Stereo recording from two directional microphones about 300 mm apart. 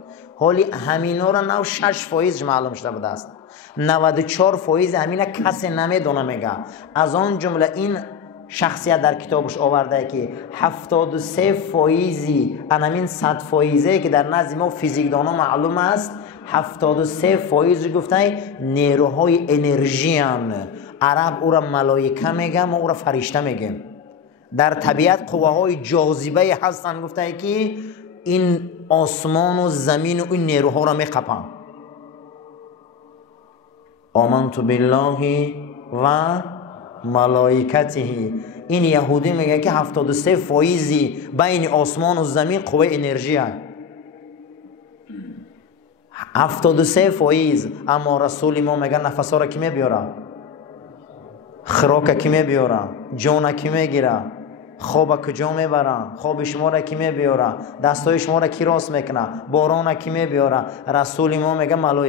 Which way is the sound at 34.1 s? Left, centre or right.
Centre.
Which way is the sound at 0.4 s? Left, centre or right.
Centre.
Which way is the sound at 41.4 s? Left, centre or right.
Centre.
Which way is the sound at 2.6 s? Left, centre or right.
Centre.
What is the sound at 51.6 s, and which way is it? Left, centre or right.
A man's voice, centre.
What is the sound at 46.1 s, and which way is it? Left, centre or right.
A man's voice, centre.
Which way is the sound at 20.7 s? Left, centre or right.
Centre.